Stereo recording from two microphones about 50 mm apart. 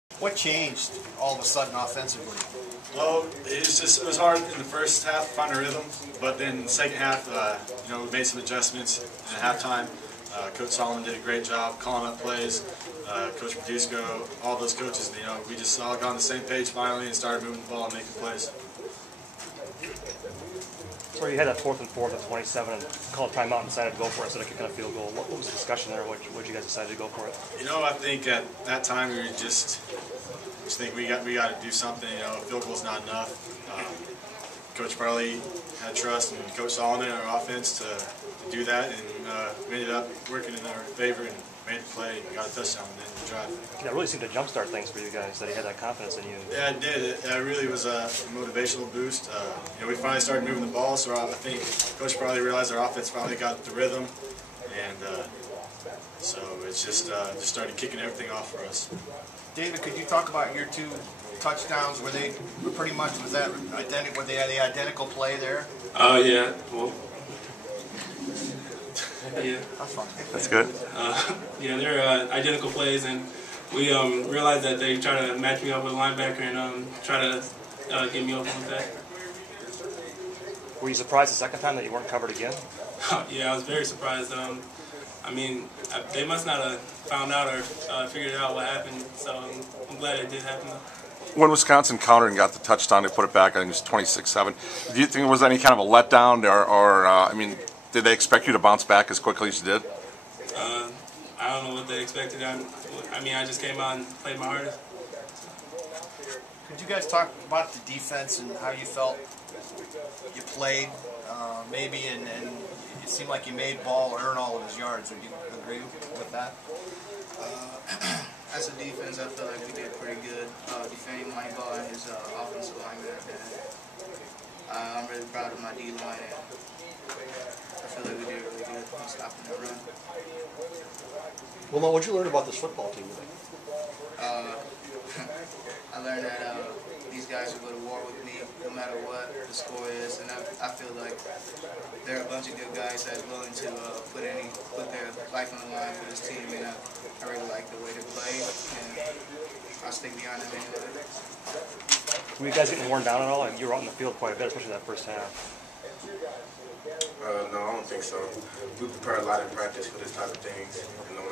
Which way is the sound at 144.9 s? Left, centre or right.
Centre.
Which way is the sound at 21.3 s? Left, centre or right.
Right.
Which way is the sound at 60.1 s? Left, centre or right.
Left.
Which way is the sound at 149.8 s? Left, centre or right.
Centre.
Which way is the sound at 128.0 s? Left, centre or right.
Right.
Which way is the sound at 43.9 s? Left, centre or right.
Right.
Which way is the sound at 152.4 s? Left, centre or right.
Right.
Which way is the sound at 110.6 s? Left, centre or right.
Left.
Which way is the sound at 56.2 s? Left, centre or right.
Centre.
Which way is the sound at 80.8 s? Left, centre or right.
Right.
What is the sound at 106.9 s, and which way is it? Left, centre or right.
Speech, left.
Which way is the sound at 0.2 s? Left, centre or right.
Left.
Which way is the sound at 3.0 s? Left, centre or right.
Centre.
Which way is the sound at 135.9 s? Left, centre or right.
Centre.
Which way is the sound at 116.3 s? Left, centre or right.
Left.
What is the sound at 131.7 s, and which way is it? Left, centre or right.
Speech, centre.